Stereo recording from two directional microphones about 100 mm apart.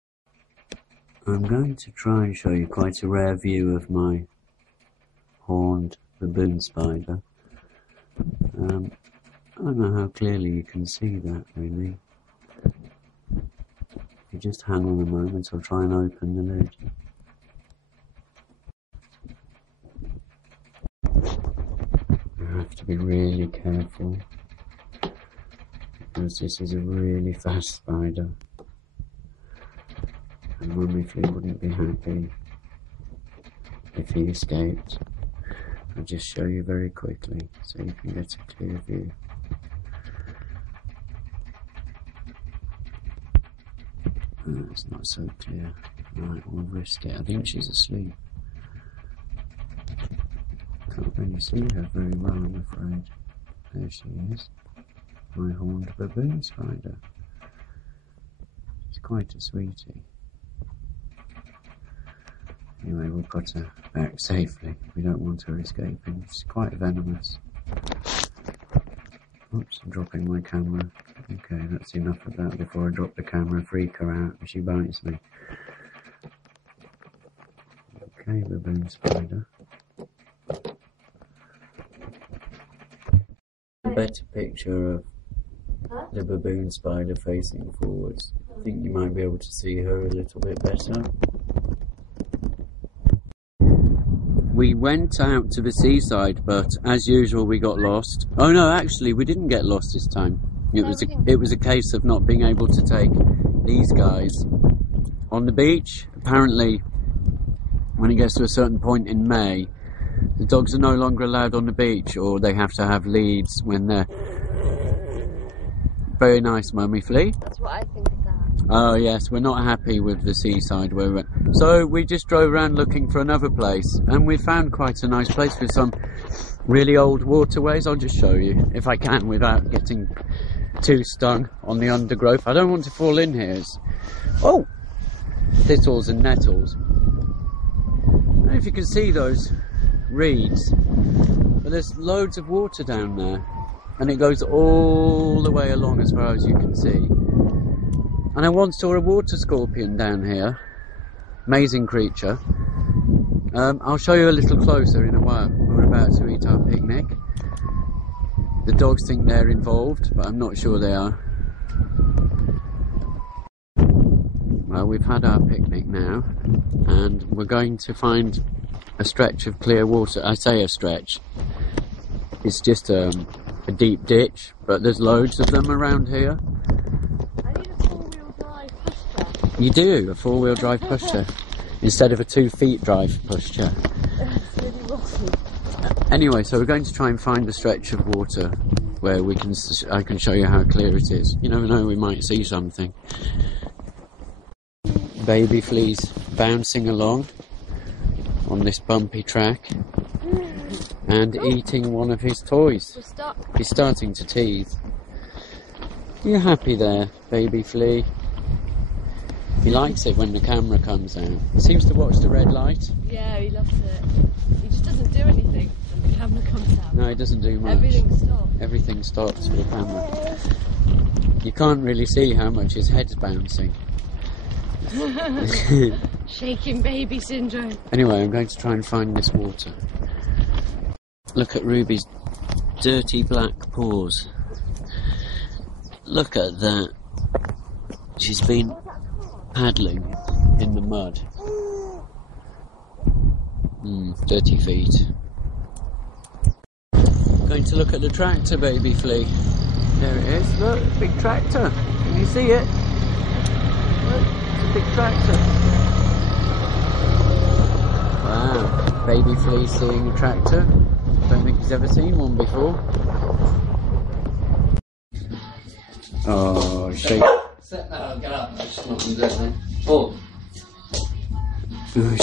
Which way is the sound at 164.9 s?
30° left (ahead or behind).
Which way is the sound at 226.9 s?
5° left (ahead or behind).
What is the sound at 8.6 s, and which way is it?
Speech, 35° left (ahead or behind).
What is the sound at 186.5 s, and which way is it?
Speech, 30° left (ahead or behind).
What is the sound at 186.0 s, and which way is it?
Speech, 40° left (ahead or behind).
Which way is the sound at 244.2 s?
35° left (ahead or behind).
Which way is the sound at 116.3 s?
20° left (ahead or behind).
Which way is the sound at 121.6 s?
15° left (ahead or behind).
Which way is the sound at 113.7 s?
15° left (ahead or behind).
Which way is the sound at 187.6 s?
5° left (ahead or behind).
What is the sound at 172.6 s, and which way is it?
Speech, 35° left (ahead or behind).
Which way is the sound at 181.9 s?
35° left (ahead or behind).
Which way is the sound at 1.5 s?
Centre (ahead or behind).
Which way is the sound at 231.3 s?
40° left (ahead or behind).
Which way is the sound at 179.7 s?
40° left (ahead or behind).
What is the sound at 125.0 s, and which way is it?
Speech, 20° left (ahead or behind).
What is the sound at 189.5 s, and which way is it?
Speech, 30° left (ahead or behind).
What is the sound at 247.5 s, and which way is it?
Speech, 45° left (ahead or behind).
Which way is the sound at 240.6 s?
25° left (ahead or behind).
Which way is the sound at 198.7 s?
35° left (ahead or behind).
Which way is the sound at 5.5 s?
Centre (ahead or behind).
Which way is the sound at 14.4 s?
25° left (ahead or behind).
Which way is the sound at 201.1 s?
35° left (ahead or behind).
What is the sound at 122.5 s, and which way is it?
Speech, 5° left (ahead or behind).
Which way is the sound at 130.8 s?
40° left (ahead or behind).